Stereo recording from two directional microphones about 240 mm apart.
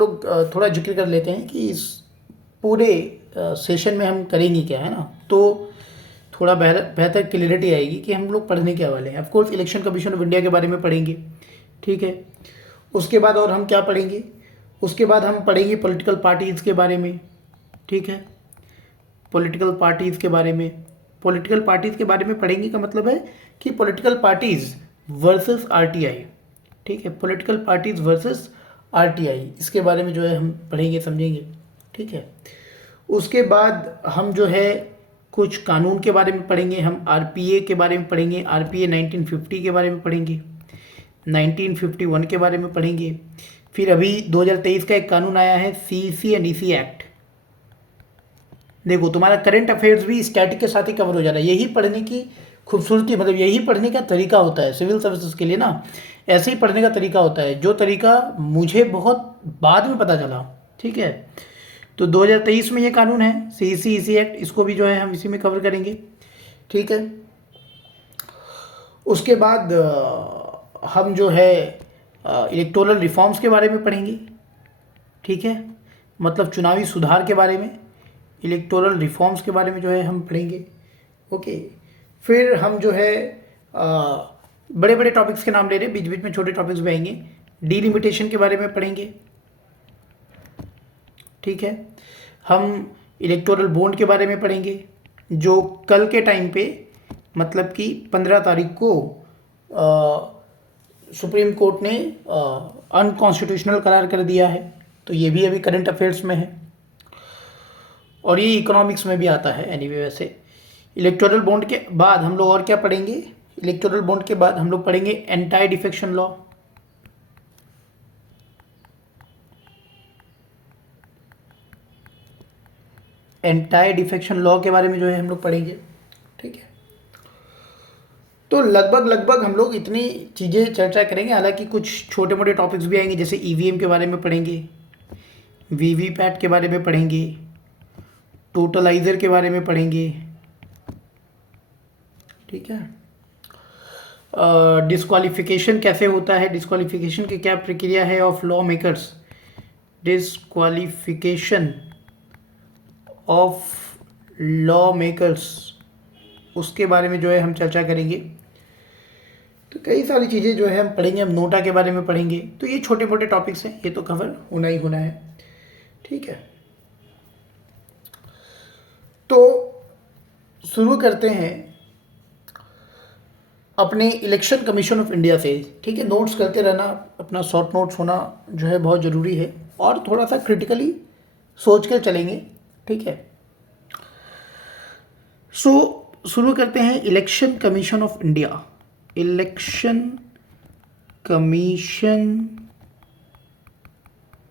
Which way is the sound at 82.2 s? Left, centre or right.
Right.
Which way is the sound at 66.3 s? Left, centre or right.
Right.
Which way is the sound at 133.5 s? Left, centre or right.
Right.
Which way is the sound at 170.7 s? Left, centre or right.
Right.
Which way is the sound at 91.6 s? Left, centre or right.
Right.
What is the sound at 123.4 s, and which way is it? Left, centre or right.
Speech, right.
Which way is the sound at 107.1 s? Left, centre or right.
Right.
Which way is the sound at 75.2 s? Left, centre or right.
Right.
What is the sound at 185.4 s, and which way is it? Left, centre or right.
A woman's voice, right.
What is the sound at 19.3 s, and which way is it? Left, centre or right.
Speech, right.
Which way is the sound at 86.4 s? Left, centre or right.
Right.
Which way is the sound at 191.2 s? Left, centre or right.
Right.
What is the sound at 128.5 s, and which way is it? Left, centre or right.
Speech, right.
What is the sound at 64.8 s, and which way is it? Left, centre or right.
Speech, right.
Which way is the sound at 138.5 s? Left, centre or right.
Right.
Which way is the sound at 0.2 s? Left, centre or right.
Centre.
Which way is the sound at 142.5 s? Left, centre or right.
Right.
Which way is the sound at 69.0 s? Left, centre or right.
Right.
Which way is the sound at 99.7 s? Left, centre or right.
Centre.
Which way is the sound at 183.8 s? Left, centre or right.
Right.